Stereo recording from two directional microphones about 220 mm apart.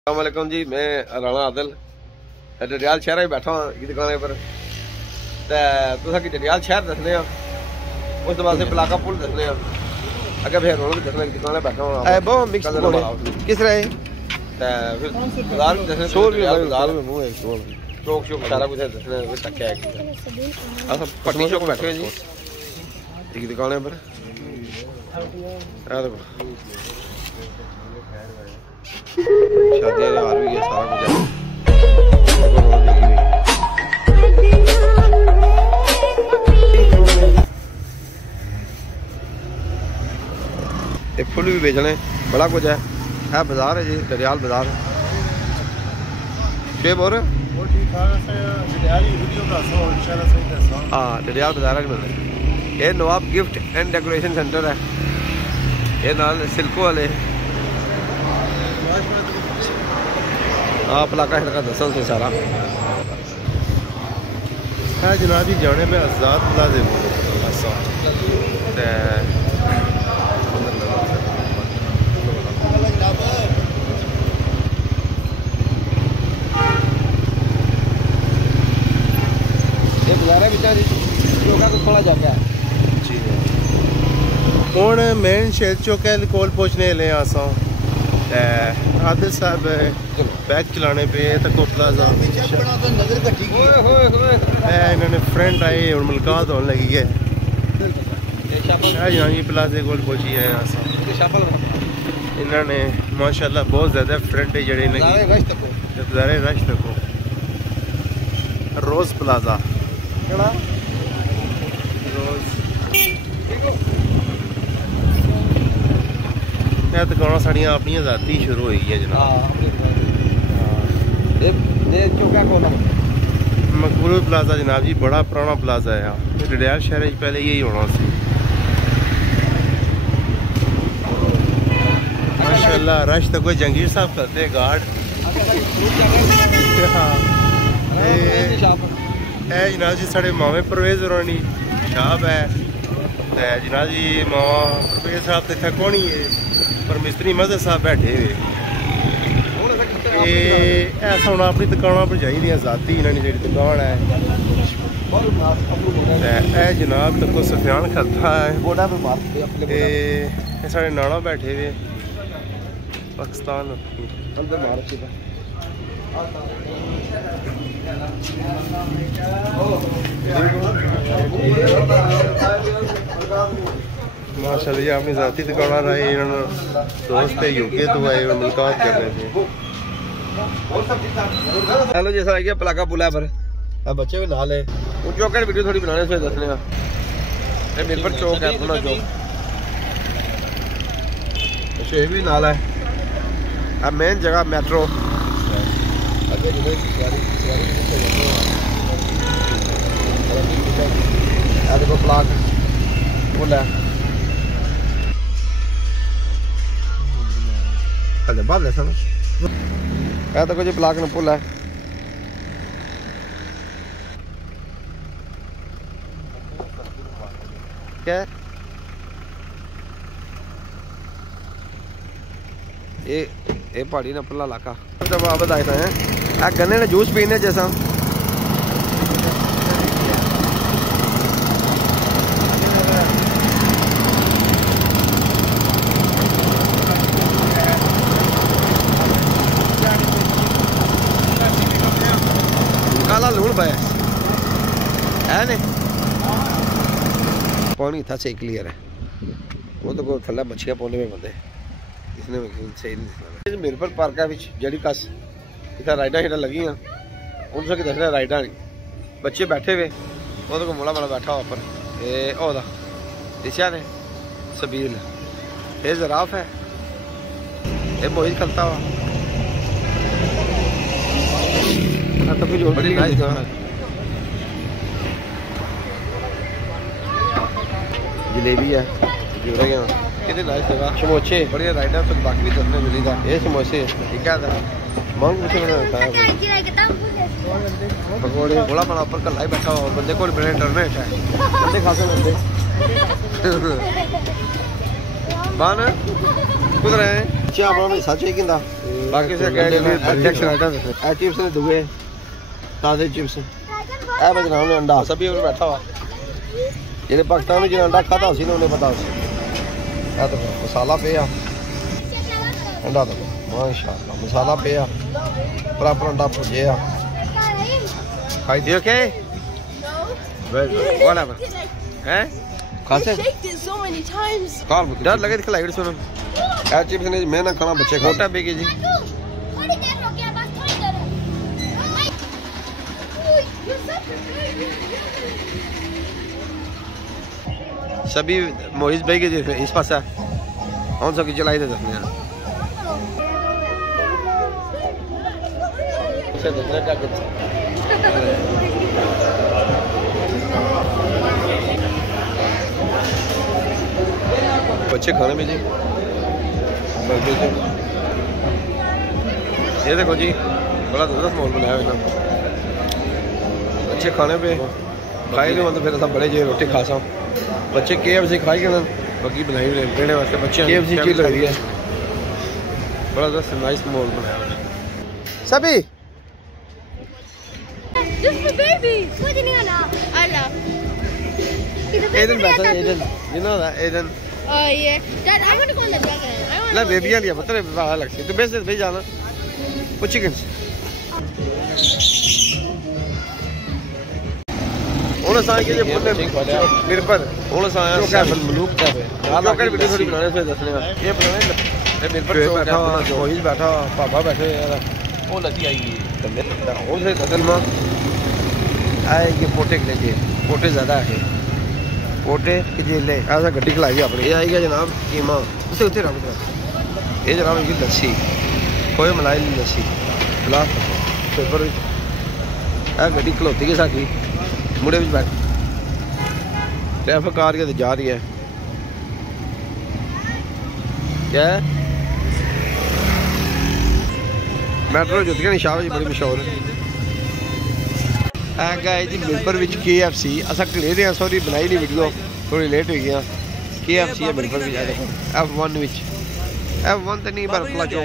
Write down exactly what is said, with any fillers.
अस्सलामुअलैकुम जी, मैं राणा आदिल डडियाल शहर बैठा हाँ की दुकान पर। तो तुसा डडियाल शहर दसने उस वास्ते पलाका पुल दसने अगर फिर रोड दसने की दुकान बैठा हूँ बहुत मिक्स किस तरह फिर बाजार में दसने बाजार में मुँह है चौक शौक सारा कुछ दसने तक है। पट्टी चौक बैठे हैं जी एक दुकान पर। शादी हार भी है सारा कुछ है। फुल भी बेचने बड़ा कुछ है है बाजार है जी डडियाल बाजार के बोल रहे हाँ डडियाल बाजार ये नवाब गिफ्ट एंड डेकोरेशन सेंटर है ये नाल सिल्को वाले हाँ पलाका का दसल से सारा है जनाब जी जाने में आजाद मुलाजिम ये बाजार है योगा को थोड़ा जाके जी हूँ मेन शेर चौके कोल पहुँचने ले आसा आदिल साहब बैग चलाने पे कोतला इन्होंने फ्रेंड आए और मुलाकात होने लगी है यहाँ ये प्लाजे कोल पहुंची है इन्होंने माशाल्लाह बहुत ज़्यादा फ्रेंड है जड़े ज़ारे रश तको रोज़ प्लाजा रोज़ दुकान साड़ियाँ अपनी जाती शुरू हुई है जनाब। मकबूल प्लाजा जनाब जी बड़ा पुराना प्लाजा है यहाँ डडियाल शहर पहले यही होना सी। माशाल्लाह रश तो कोई जंगीर साहब करते गार्ड है जनाब जी साढ़े मामे परवेज होरानी शाहब है जनाब जी मामा परवेज साहब तो इतना कौन ही है पर मिस्त्री मजहर साहब बैठे हुए ऐसा हम अपनी दुकान पर चाहिए जाती इन्होंने जी दुकान है जनाब तक सुफियान खलता है साढ़े नाना बैठे हुए पाकिस्तान माशाल्लाह ये अपनी जाती दुकान रहे इन्होंने दोस्त यूके तो आए और मुलाकात कर रहे थे। हेलो जैसा आ गया पलाका पुला पर अब बच्चे भी ला ले उन चौक की वीडियो थोड़ी बनाने से दसने का ये मेरे पर चौक है अपना चौक अच्छा ये भी नाला है अब मेन जगह मेट्रो देखो प्लाक पुल है बाद ऐसा ना तो कुछ प्लाक न पुल है क्या ये ये पहाड़ी ना पुला इलाका वापस आए हैं आ गन्ने ने जूस पीने जैसा काला लूण पाया है ने पानी था सही क्लियर है वो तो कोई थल्ला मछलियां पाने में बंदे इसने सही नहीं दिखा मेरे पर पार्क जड़ी कस इतना राइडा शेडा लगी उनसे कि दस राइडा नहीं बच्चे बैठे हुए वो तो मुड़ा बड़ा बैठा हुआ पर ओदा दिशा ने सबील ये जराफ है ये मोहित खलता हुआ तो कुछ बड़ी नाइस जलेबी है कितनी नाइस जगह समोसे बढ़िया राइडर तो बाकी भी चलने मिलेगा ये समोसे ठीक है मांग मुझे मैंने बताया पकौड़े बोला बड़ा ऊपर कल बैठा हुआ बंदे को बड़े डरने है बंदे खासे बंदे बान कुछ रहे हैं क्या अपना में सच है कि बाकी से अध्यक्ष राइडर ए चिप्स ने दुए ताजे चिप्स ए बजना ने अंडा सभी ऊपर बैठा हुआ जिन्हें पाकिस्तान में जिन्हें अंडा खाता उसी ने उन्हें पता उसे तो मसाला पे अंडा तो माशाअल्लाह मसाला पे प्रॉपर अंडा भुजे खाई दियो के व्हाटएवर हैं खासे कॉल डर लगे दिखलाई सुनो ए चिप्स ने मैं ना खाना बच्चे खाता बेगी जी सभी मोहित भाई के इस पास है कौन सा की चलाई दे सकते हैं उसे देखने का कुछ बच्चे खाने में जी ये देखो जी बड़ा जबरदस्त माहौल बनाया हुआ बच्चे खाने पे खाए तो मतलब फिर बड़े जी रोटी खा सा बच्चे के एफ सी खाई के बाकी बनाई हुई लेने वास्ते बच्चे के एफ सी चीज लग रही है बड़ा जबरदस्त नाइस माहौल बनाया हुआ सभी Just for babies. What do you know? Allah. Aiden बैठा है Aiden. You know that Aiden. Oh yeah. Dad, I want to go on the dragon. I want. ना बेबी आ लिया पता है बाहर लग सी. तू बेस भेज जाना. वो चिकन्स. उन्हें सारे के लिए बोलते मेरे पर उन्हें सारे कैफे मलूक कैफे आप लोग वीडियो थोड़ी बनाने से दसने का ये बनाने ये मेरे पर बैठा हुआ जोहिल बैठा पापा बैठे यार वो लती आई है उनसे दसन में आए ये पोटे के लिए पोटे ज़्यादा है पोटे के ले ऐसा गड्डी खिलाई अपने ये आएगा जनाब कीमा उसे उसे रख दो ये जनाब इनकी लस्सी कोई मलाई लस्सी गिलास पेपर गड्डी खलोती के साथ मुड़े बैठ ट्रैफिक आ रही है तो जा रही है क्या है मेट्रो जुतिया निशाब जी बड़ी मशहूर है जी मिलपुर विच के एफ सी असा घले दे सॉरी बनाई नहीं वीडियो थोड़ी लेट हो गई के एफ सी है मिलपुर विच F one which F one तो नहीं पर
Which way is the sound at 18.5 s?
5° left (ahead or behind).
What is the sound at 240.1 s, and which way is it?
Lawn mower, 25° left (ahead or behind).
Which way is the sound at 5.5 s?
Centre (ahead or behind).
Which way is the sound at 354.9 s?
Centre (ahead or behind).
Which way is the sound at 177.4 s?
15° left (ahead or behind).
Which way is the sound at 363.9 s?
5° left (ahead or behind).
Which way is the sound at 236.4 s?
20° left (ahead or behind).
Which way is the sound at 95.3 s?
5° left (ahead or behind).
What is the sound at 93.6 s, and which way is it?
Speech, 45° left (ahead or behind).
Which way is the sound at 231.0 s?
15° left (ahead or behind).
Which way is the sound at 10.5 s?
5° left (ahead or behind).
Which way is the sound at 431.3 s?
20° left (ahead or behind).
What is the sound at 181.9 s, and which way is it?
Speech, 10° right (ahead or behind).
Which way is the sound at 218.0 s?
Centre (ahead or behind).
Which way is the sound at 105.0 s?
45° left (ahead or behind).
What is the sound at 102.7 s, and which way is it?
Speech, 5° left (ahead or behind).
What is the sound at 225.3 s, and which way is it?
Speech, 10° left (ahead or behind).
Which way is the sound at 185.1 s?
5° left (ahead or behind).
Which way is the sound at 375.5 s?
20° left (ahead or behind).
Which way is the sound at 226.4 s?
10° left (ahead or behind).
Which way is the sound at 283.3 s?
5° left (ahead or behind).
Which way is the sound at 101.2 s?
50° left (ahead or behind).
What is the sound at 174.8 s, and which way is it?
Speech, 5° left (ahead or behind).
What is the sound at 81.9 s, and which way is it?
Vehicle, 40° left (ahead or behind).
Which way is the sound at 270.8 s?
35° left (ahead or behind).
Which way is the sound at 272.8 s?
5° left (ahead or behind).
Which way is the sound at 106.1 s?
10° left (ahead or behind).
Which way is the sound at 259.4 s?
5° left (ahead or behind).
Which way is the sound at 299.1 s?
5° left (ahead or behind).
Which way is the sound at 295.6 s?
5° left (ahead or behind).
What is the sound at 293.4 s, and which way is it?
Speech, 5° left (ahead or behind).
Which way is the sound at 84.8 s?
10° left (ahead or behind).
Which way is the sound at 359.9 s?
5° left (ahead or behind).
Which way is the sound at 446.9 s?
Centre (ahead or behind).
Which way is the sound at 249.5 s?
15° left (ahead or behind).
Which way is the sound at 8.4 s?
5° left (ahead or behind).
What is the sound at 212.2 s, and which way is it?
Vehicle, 50° right (ahead or behind).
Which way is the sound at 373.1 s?
10° left (ahead or behind).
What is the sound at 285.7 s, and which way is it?
Speech, 50° left (ahead or behind).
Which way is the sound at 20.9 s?
5° left (ahead or behind).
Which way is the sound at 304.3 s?
Centre (ahead or behind).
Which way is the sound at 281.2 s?
10° left (ahead or behind).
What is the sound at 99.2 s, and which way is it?
Speech, 5° left (ahead or behind).